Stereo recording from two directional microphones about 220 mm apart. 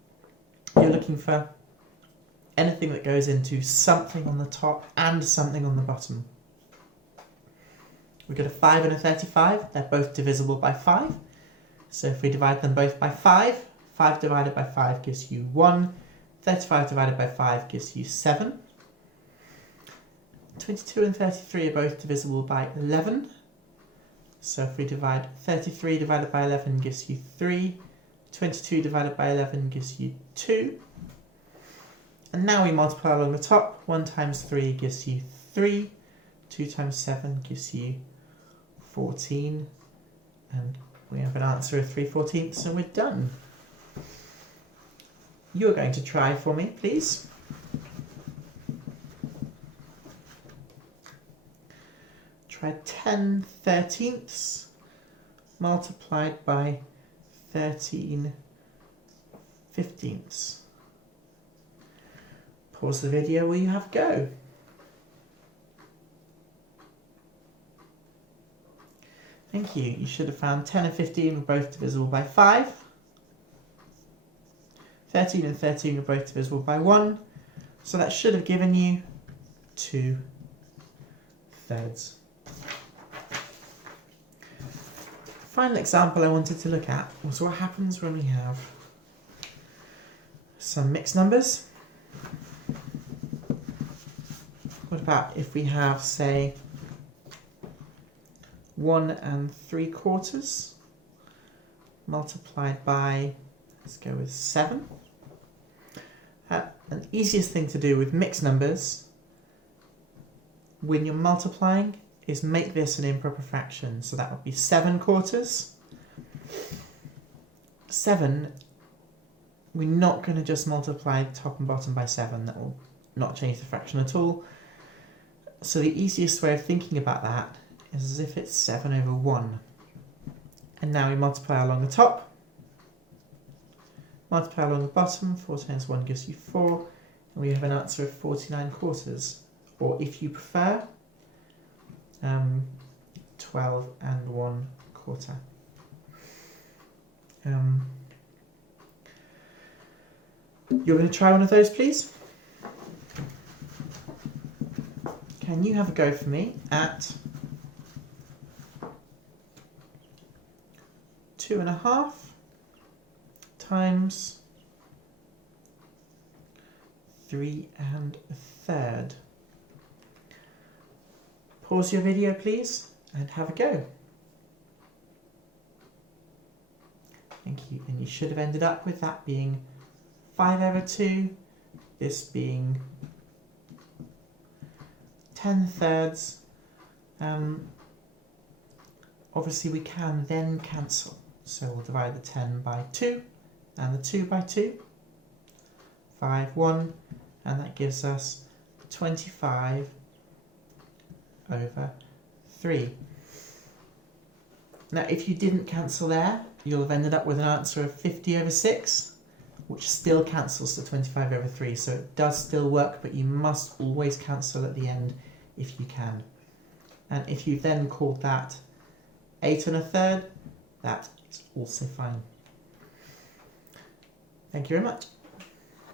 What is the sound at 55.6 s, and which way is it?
Speech, 55° right (ahead or behind).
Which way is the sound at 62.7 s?
55° right (ahead or behind).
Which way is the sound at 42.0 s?
55° right (ahead or behind).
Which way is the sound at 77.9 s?
55° right (ahead or behind).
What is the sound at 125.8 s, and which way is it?
Speech, 60° right (ahead or behind).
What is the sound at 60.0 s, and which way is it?
Speech, 55° right (ahead or behind).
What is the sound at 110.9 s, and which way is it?
Speech, 50° right (ahead or behind).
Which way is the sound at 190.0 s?
55° right (ahead or behind).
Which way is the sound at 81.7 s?
55° right (ahead or behind).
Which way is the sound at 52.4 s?
50° right (ahead or behind).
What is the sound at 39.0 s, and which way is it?
Speech, 55° right (ahead or behind).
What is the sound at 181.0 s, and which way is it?
Speech, 55° right (ahead or behind).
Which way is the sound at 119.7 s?
55° right (ahead or behind).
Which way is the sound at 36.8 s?
55° right (ahead or behind).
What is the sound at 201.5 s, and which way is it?
Speech, 55° right (ahead or behind).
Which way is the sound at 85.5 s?
50° right (ahead or behind).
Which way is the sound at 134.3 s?
55° right (ahead or behind).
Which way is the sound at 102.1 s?
55° right (ahead or behind).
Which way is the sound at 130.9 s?
55° right (ahead or behind).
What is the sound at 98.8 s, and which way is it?
Speech, 55° right (ahead or behind).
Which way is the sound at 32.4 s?
55° right (ahead or behind).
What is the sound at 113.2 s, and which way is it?
Speech, 55° right (ahead or behind).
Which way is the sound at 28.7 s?
55° right (ahead or behind).